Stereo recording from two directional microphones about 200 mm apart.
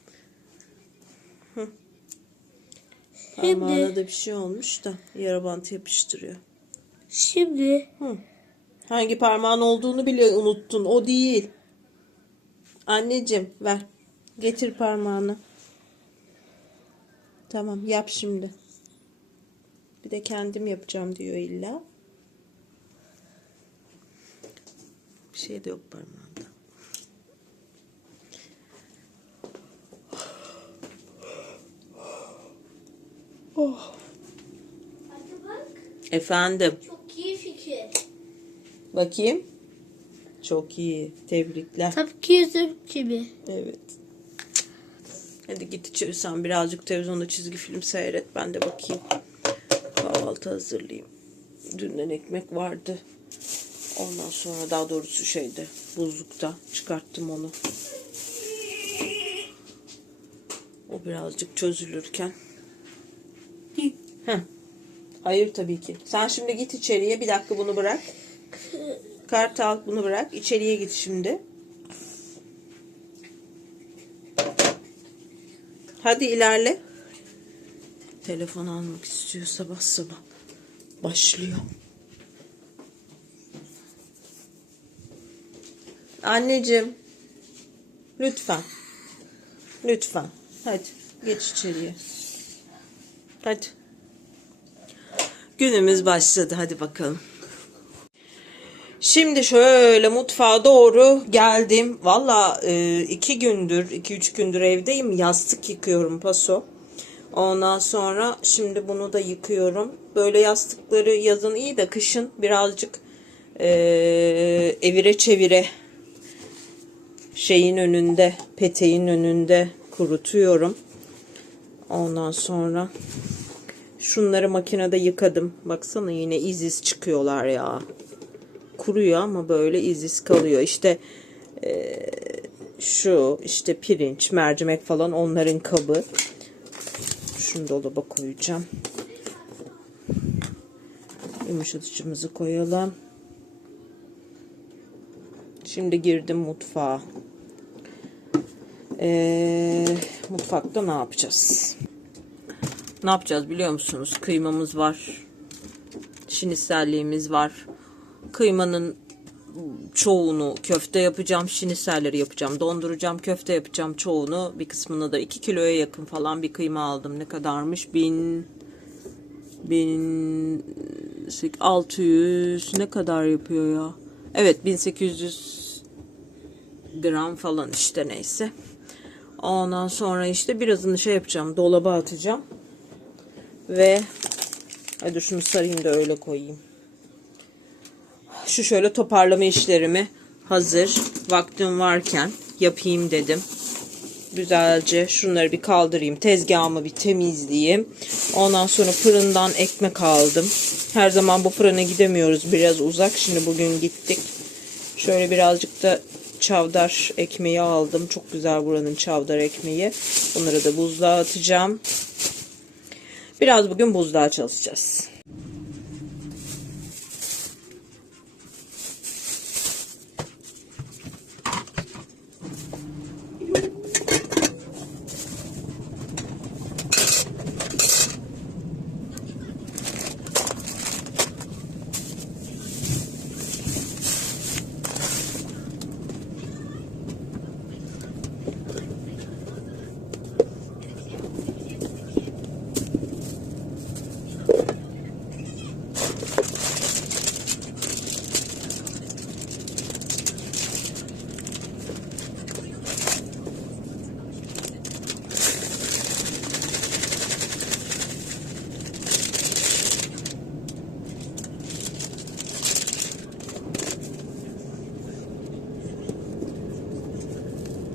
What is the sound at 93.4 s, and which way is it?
A woman's voice, 5° right (ahead or behind).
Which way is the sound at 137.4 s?
5° left (ahead or behind).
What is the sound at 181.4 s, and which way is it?
Speech, 10° right (ahead or behind).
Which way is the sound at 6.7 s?
15° right (ahead or behind).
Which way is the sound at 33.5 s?
10° left (ahead or behind).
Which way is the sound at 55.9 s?
10° left (ahead or behind).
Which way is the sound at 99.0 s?
Centre (ahead or behind).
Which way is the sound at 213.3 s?
5° left (ahead or behind).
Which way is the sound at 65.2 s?
20° right (ahead or behind).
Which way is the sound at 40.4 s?
25° left (ahead or behind).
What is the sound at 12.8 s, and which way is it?
Speech, 25° left (ahead or behind).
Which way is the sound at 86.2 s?
15° right (ahead or behind).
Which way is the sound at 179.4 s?
Centre (ahead or behind).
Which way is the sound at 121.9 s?
5° left (ahead or behind).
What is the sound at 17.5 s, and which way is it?
Speech, 20° left (ahead or behind).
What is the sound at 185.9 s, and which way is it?
Speech, 25° left (ahead or behind).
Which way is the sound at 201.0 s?
Centre (ahead or behind).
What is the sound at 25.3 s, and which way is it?
Speech, centre (ahead or behind).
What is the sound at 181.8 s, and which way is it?
Speech, 10° left (ahead or behind).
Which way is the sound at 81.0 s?
25° right (ahead or behind).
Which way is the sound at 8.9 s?
25° left (ahead or behind).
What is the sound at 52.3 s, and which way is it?
Speech, 10° right (ahead or behind).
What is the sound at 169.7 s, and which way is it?
Speech, centre (ahead or behind).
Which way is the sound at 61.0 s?
5° left (ahead or behind).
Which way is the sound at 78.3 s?
Centre (ahead or behind).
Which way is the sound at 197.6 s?
Centre (ahead or behind).